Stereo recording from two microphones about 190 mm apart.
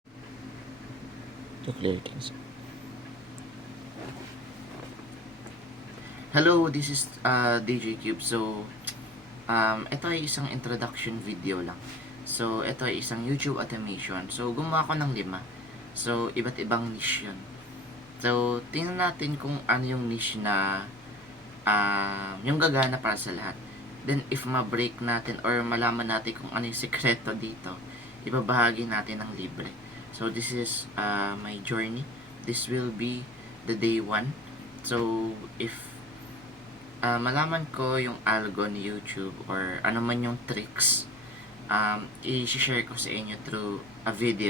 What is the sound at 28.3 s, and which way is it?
Speech, 10° right (ahead or behind).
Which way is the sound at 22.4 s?
10° right (ahead or behind).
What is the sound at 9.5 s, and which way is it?
Speech, 10° right (ahead or behind).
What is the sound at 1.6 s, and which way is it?
Speech, 25° right (ahead or behind).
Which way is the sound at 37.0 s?
10° right (ahead or behind).